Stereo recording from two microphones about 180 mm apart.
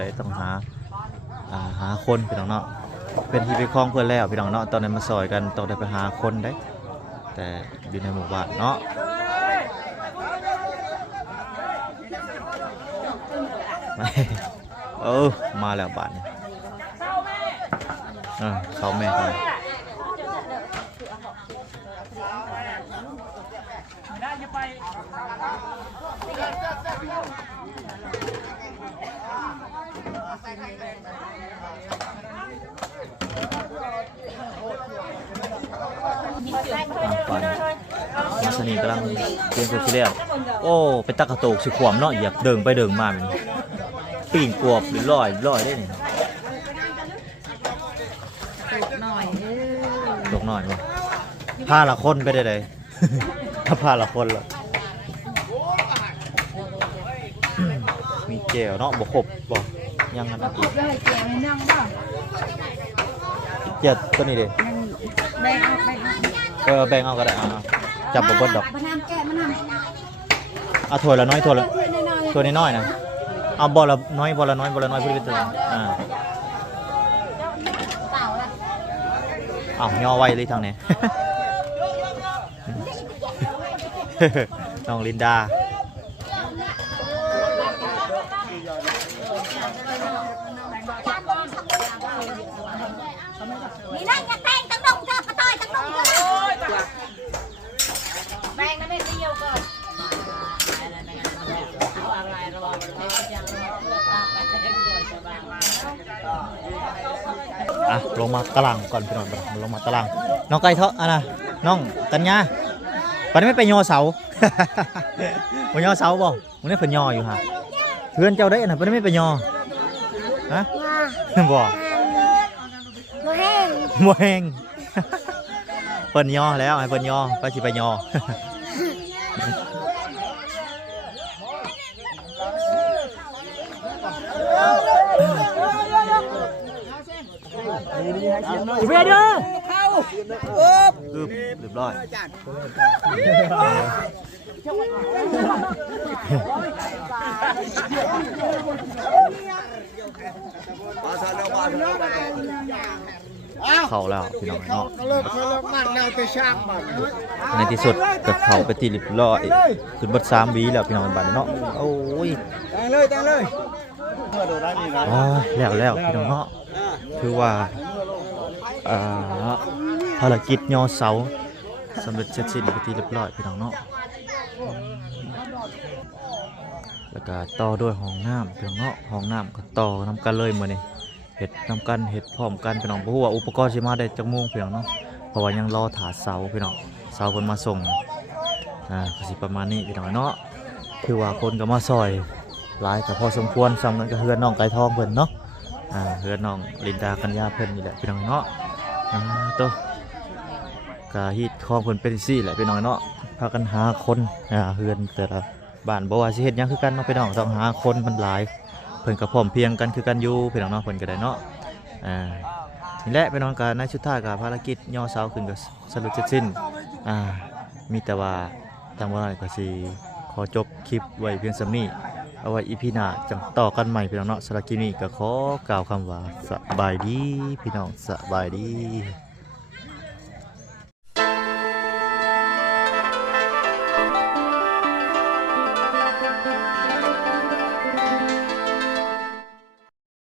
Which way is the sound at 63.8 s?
15° right (ahead or behind).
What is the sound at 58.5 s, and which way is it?
Speech, 5° right (ahead or behind).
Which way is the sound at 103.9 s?
60° left (ahead or behind).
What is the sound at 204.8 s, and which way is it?
Speech, 15° right (ahead or behind).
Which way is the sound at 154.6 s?
50° left (ahead or behind).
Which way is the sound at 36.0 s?
15° left (ahead or behind).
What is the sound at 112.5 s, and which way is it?
Chatter, 70° right (ahead or behind).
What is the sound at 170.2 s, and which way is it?
Speech, centre (ahead or behind).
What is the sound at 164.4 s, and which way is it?
Speech, 15° left (ahead or behind).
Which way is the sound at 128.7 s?
55° left (ahead or behind).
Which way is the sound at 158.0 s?
15° right (ahead or behind).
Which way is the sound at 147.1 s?
15° right (ahead or behind).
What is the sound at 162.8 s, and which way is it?
Speech, 65° left (ahead or behind).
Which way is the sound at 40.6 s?
5° right (ahead or behind).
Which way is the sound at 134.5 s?
20° right (ahead or behind).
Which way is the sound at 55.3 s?
55° left (ahead or behind).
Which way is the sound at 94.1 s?
10° left (ahead or behind).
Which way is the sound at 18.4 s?
Centre (ahead or behind).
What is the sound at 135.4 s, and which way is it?
Chatter, 20° right (ahead or behind).